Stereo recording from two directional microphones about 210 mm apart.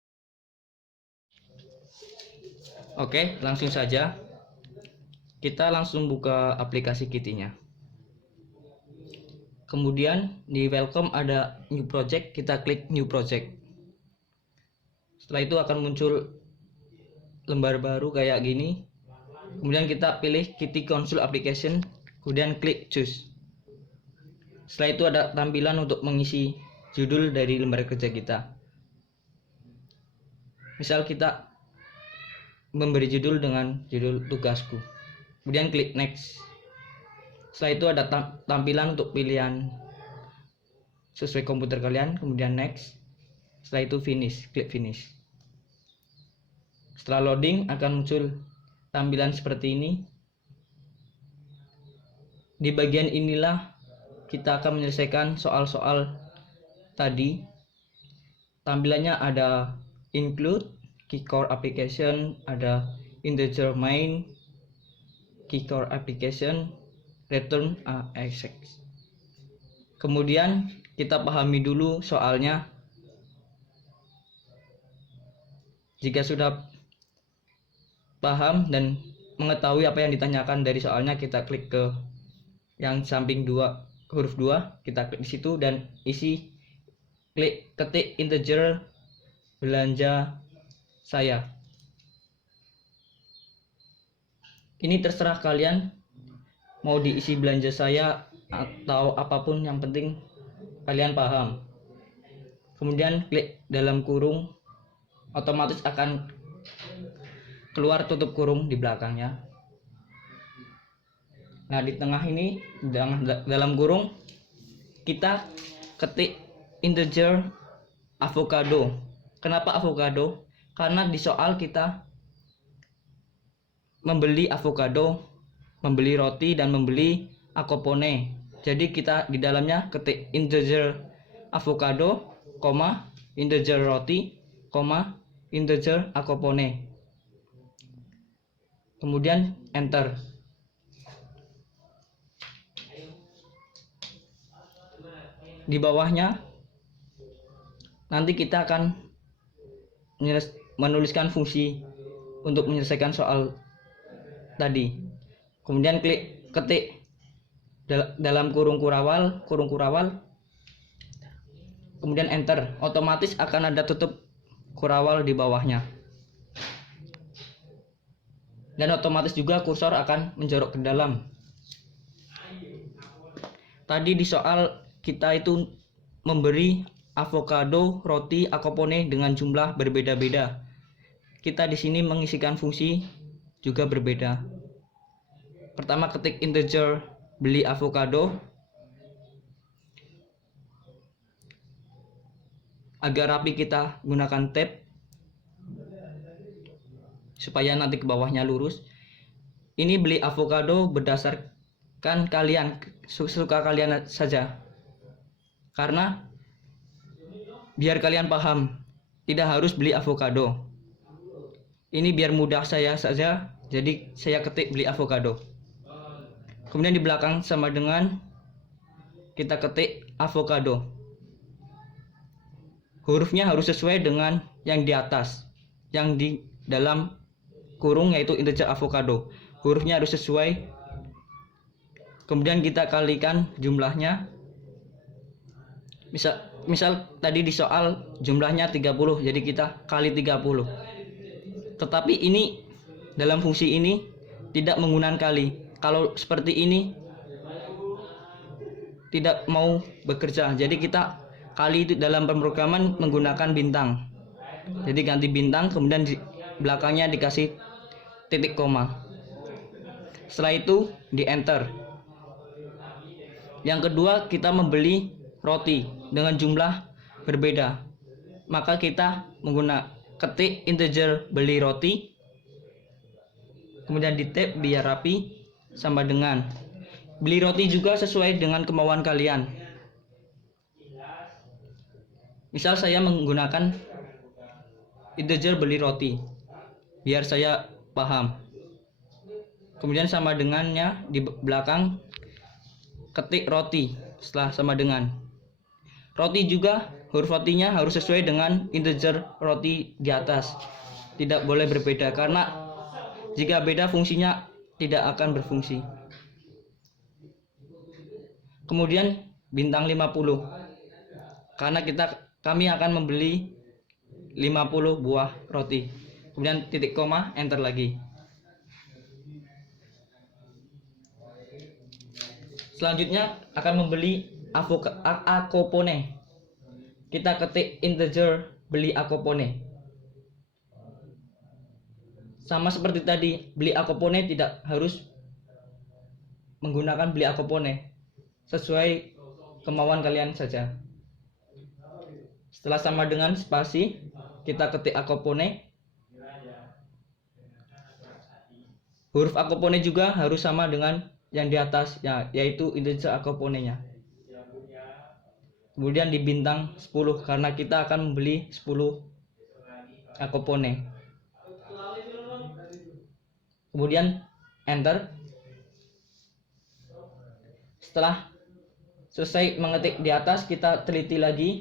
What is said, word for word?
Oke, langsung saja kita langsung buka aplikasi Kitty-nya. Kemudian di welcome ada new project, kita klik new project. Setelah itu akan muncul lembar baru kayak gini. Kemudian kita pilih Kitty Console Application, kemudian klik choose. Setelah itu ada tampilan untuk mengisi judul dari lembar kerja kita. Misal kita memberi judul dengan judul tugasku. Kemudian klik next. Setelah itu ada tampilan untuk pilihan sesuai komputer kalian, kemudian next. Setelah itu finish, klik finish. Setelah loading akan muncul tampilan seperti ini. Di bagian inilah kita akan menyelesaikan soal-soal tadi. Tampilannya ada include, key core application, ada integer main, key core application, return a exec. Kemudian kita pahami dulu soalnya. Jika sudah paham dan mengetahui apa yang ditanyakan dari soalnya, kita klik ke yang samping dua huruf dua, kita klik di situ dan isi, klik ketik integer belanja saya. Ini terserah kalian mau diisi belanja saya atau apapun, yang penting kalian paham. Kemudian klik dalam kurung, otomatis akan keluar tutup kurung di belakangnya. Nah, di tengah ini dalam kurung kita ketik integer avocado. Kenapa avocado? Karena di soal kita membeli avocado, membeli roti dan membeli accompagné. Jadi kita di dalamnya ketik integer avocado, koma integer roti, koma integer accompagné. Kemudian enter. Di bawahnya nanti kita akan menuliskan fungsi untuk menyelesaikan soal tadi. Kemudian klik ketik dalam kurung kurawal, kurung kurawal, kemudian enter. Otomatis akan ada tutup kurawal di bawahnya. Dan otomatis juga kursor akan menjorok ke dalam. Tadi di soal kita itu memberi avocado, roti, accompagné dengan jumlah berbeda-beda. Kita di sini mengisikan fungsi juga berbeda. Pertama ketik integer beli avocado. Agak rapi kita gunakan tape supaya nanti ke bawahnya lurus. Ini beli avocado berdasarkan kalian, suka kalian saja. Karena biar kalian paham, tidak harus beli avocado. Ini biar mudah saya saja, jadi saya ketik beli avocado. Kemudian di belakang sama dengan kita ketik avocado. Hurufnya harus sesuai dengan yang di atas, yang di dalam kurung yaitu integer avocado. Hurufnya harus sesuai. Kemudian kita kalikan jumlahnya. Misal, misal tadi di soal jumlahnya tiga puluh, jadi kita kali tiga puluh. Tetapi ini dalam fungsi ini tidak menggunakan kali. Kalau seperti ini tidak mau bekerja, jadi kita kali itu dalam pemrograman menggunakan bintang. Jadi ganti bintang, kemudian di belakangnya dikasih titik koma. Setelah itu di enter. Yang kedua, kita membeli roti dengan jumlah berbeda, maka kita menggunakan ketik integer beli roti, kemudian di tab biar rapi, sama dengan beli roti juga sesuai dengan kemauan kalian. Misal saya menggunakan integer beli roti biar saya paham. Kemudian sama dengannya di belakang ketik roti setelah sama dengan. Roti juga huruf rotinya harus sesuai dengan integer roti di atas. Tidak boleh berbeda, karena jika beda fungsinya tidak akan berfungsi. Kemudian bintang lima puluh. Karena kita kami akan membeli lima puluh buah roti. Kemudian titik koma, enter lagi. Selanjutnya akan membeli acopone. Kita ketik integer beli acopone. Sama seperti tadi, beli acopone tidak harus menggunakan beli acopone, sesuai kemauan kalian saja. Setelah sama dengan spasi, kita ketik acopone. Huruf acopone juga harus sama dengan yang di atas, ya, yaitu integer acoponenya. Kemudian di bintang sepuluh, karena kita akan membeli sepuluh acopone. Kemudian enter. Setelah selesai mengetik di atas, kita teliti lagi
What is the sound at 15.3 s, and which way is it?
Speech, 50° left (ahead or behind).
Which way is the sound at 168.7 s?
40° left (ahead or behind).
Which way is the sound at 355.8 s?
45° left (ahead or behind).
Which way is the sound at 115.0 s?
50° left (ahead or behind).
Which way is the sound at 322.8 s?
50° left (ahead or behind).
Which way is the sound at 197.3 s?
50° left (ahead or behind).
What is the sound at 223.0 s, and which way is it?
Speech, 50° left (ahead or behind).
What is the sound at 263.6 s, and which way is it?
Speech, 50° left (ahead or behind).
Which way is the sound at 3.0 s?
50° left (ahead or behind).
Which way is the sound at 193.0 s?
50° left (ahead or behind).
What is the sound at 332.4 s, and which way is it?
Speech, 45° left (ahead or behind).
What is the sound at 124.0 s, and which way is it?
A man's voice, 50° left (ahead or behind).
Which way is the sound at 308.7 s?
45° left (ahead or behind).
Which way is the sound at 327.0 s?
45° left (ahead or behind).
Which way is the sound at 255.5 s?
50° left (ahead or behind).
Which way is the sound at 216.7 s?
50° left (ahead or behind).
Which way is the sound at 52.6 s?
50° left (ahead or behind).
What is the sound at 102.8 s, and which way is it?
Speech, 45° left (ahead or behind).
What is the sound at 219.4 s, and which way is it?
Speech, 50° left (ahead or behind).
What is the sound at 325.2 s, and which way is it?
Speech, 50° left (ahead or behind).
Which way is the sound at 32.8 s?
50° left (ahead or behind).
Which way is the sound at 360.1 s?
45° left (ahead or behind).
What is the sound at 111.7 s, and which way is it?
Speech, 40° left (ahead or behind).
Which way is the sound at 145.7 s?
50° left (ahead or behind).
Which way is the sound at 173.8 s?
55° left (ahead or behind).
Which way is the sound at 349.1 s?
50° left (ahead or behind).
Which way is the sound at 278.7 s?
50° left (ahead or behind).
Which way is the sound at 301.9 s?
45° left (ahead or behind).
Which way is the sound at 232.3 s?
50° left (ahead or behind).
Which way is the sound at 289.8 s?
55° left (ahead or behind).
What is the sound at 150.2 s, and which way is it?
Speech, 45° left (ahead or behind).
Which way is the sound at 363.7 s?
40° left (ahead or behind).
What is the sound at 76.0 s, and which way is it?
A man's voice, 55° left (ahead or behind).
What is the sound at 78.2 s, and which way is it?
A man's voice, 50° left (ahead or behind).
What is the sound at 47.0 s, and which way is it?
Speech, 45° left (ahead or behind).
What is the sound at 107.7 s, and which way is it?
Speech, 50° left (ahead or behind).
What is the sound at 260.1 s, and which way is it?
A man's voice, 50° left (ahead or behind).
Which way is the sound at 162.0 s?
45° left (ahead or behind).